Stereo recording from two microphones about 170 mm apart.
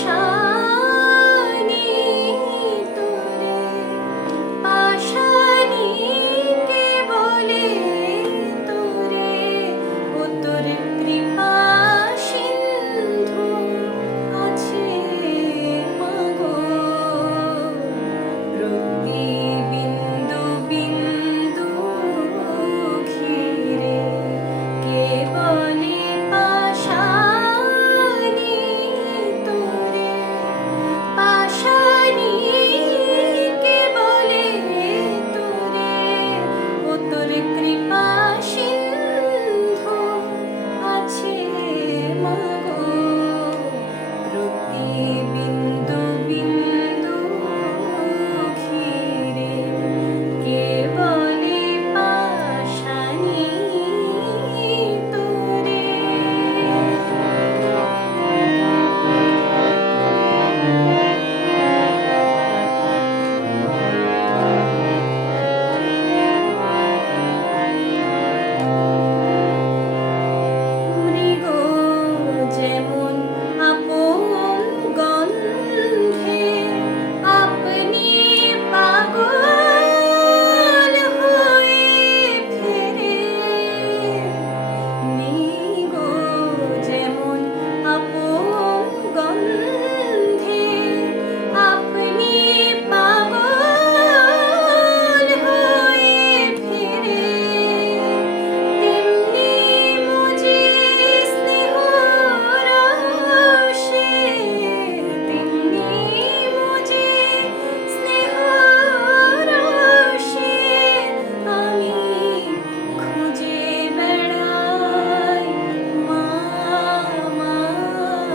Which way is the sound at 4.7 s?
15° left (ahead or behind).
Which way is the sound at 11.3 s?
15° left (ahead or behind).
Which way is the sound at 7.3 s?
15° left (ahead or behind).